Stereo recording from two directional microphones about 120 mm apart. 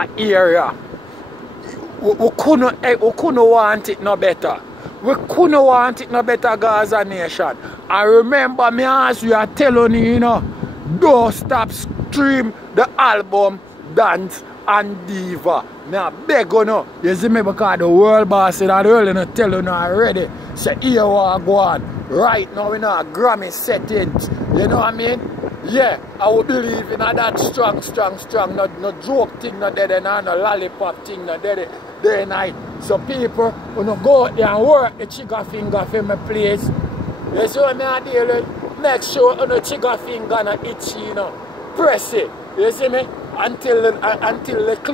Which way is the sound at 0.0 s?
10° left (ahead or behind).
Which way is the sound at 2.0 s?
Centre (ahead or behind).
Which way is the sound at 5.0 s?
10° right (ahead or behind).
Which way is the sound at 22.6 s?
35° left (ahead or behind).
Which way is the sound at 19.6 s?
25° left (ahead or behind).